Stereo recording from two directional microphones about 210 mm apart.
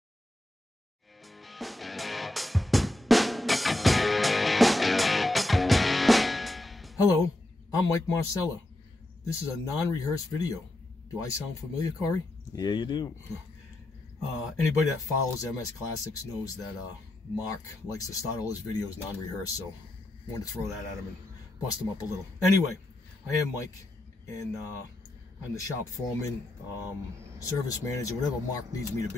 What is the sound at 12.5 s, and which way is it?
Speech, 20° left (ahead or behind).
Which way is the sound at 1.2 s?
Centre (ahead or behind).